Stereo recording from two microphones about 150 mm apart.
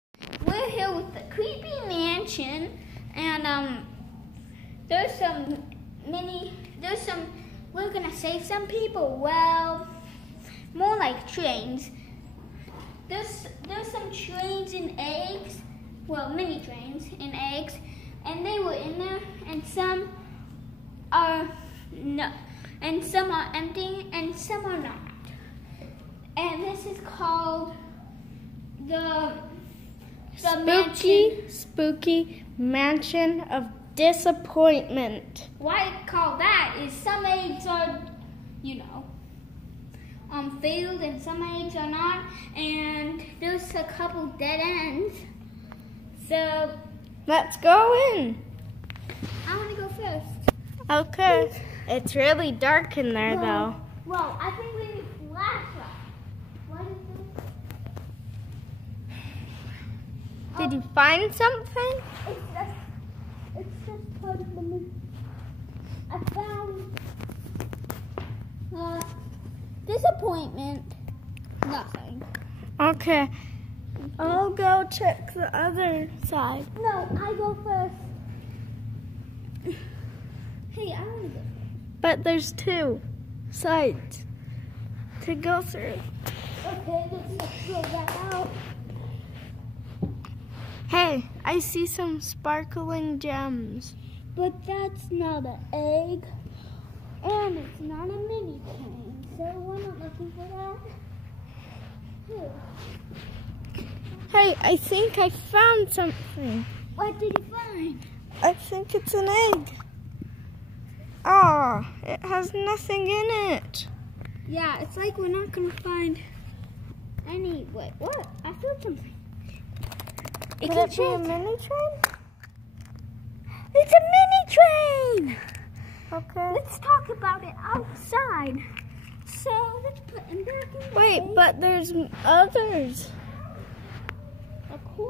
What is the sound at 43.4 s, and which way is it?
A woman's voice, 70° left (ahead or behind).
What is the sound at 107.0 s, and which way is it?
A child's voice, 20° left (ahead or behind).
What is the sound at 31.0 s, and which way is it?
A woman's voice, centre (ahead or behind).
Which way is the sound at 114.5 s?
65° left (ahead or behind).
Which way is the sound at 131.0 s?
60° right (ahead or behind).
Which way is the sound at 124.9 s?
25° left (ahead or behind).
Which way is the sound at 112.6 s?
5° right (ahead or behind).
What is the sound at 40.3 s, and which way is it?
A woman's voice, 60° left (ahead or behind).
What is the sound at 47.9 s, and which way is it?
A woman's voice, 20° right (ahead or behind).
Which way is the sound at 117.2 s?
50° left (ahead or behind).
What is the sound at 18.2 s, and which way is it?
A woman's voice, 5° left (ahead or behind).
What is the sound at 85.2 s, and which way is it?
Speech, 5° right (ahead or behind).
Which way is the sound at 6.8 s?
5° left (ahead or behind).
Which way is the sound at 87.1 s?
15° right (ahead or behind).